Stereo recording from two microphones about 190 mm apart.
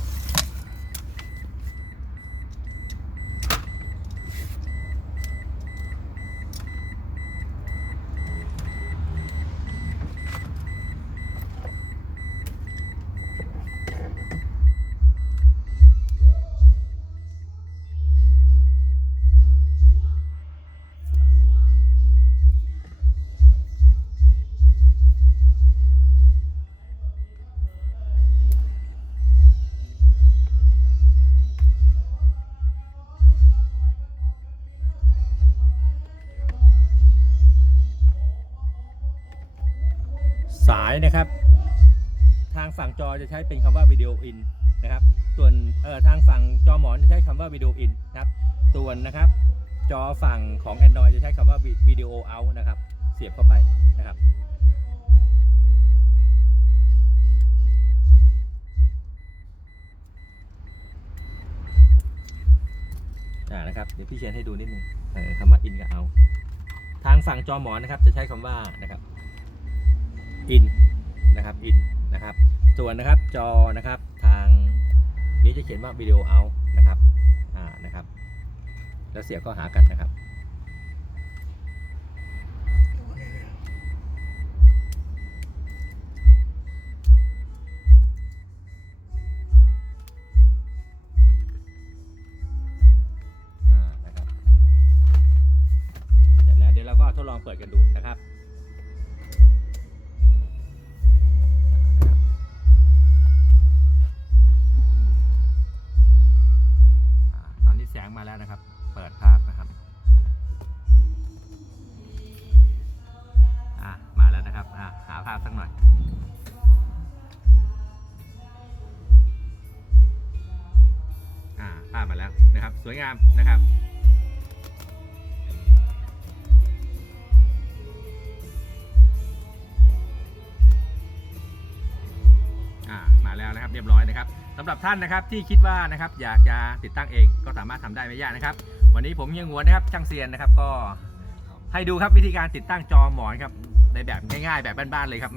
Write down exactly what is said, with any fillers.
สายนะครับทางฝั่งจอจะใช้เป็นคำว่าวิดีโออินนะครับส่วนเอ่อทางฝั่งจอหมอนจะใช้คำว่าวิดีโออินนะครับส่วนนะครับจอฝั่งของ Android จะใช้คำว่าวิดีโอเอาท์นะครับเสียบเข้าไปนะครับอ่านะครับเดี๋ยวพี่เชนให้ดูนิดนึงเอ่อคำว่าอินกับเอาทางฝั่งจอหมอนนะครับจะใช้คำว่านะครับอินนะครับอินนะครับส่วนนะครับจอนะครับทางนี้จะเขียนว่าวิดีโอเอาท์นะครับอ่านะครับแล้วเสียบเข้าหากันนะครับอ่านะครับเสร็จแล้วเดี๋ยวเราก็ทดลองเปิดกันดูนะครับแสงมาแล้วนะครับเปิดภาพนะครับอ่ะมาแล้วนะครับอ่ะหาภาพสักหน่อยอ่ะภาพมาแล้วนะครับสวยงามนะครับอ่ะมาแล้วนะครับเรียบร้อยนะครับสำหรับท่านนะครับที่คิดว่านะครับอยากจะติดตั้งเองก็สามารถทำได้ไม่ยากนะครับวันนี้ผมเฮียงวนนะครับช่างเซียนนะครับก็ให้ดูครับวิธีการติดตั้งจอหมอนครับในแบบง่ายๆแบบบ้านๆเลยครับ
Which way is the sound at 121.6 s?
10° left (ahead or behind).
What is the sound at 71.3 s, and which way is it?
Speech, 20° right (ahead or behind).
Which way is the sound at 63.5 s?
30° right (ahead or behind).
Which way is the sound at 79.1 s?
20° right (ahead or behind).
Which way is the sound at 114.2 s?
5° left (ahead or behind).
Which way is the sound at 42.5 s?
30° right (ahead or behind).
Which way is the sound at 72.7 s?
30° right (ahead or behind).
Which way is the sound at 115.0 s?
10° left (ahead or behind).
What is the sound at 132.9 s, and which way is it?
Speech, centre (ahead or behind).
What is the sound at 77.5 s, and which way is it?
Vehicle, 20° right (ahead or behind).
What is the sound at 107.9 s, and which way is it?
Music, 25° left (ahead or behind).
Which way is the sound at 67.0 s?
30° right (ahead or behind).